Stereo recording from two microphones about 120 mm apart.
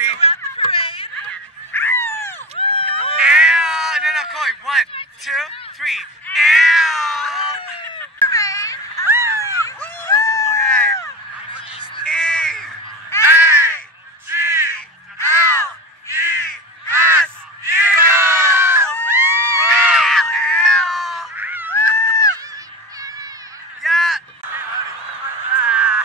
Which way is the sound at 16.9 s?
20° right (ahead or behind).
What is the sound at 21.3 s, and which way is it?
Screaming, 15° right (ahead or behind).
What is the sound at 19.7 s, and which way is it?
Screaming, centre (ahead or behind).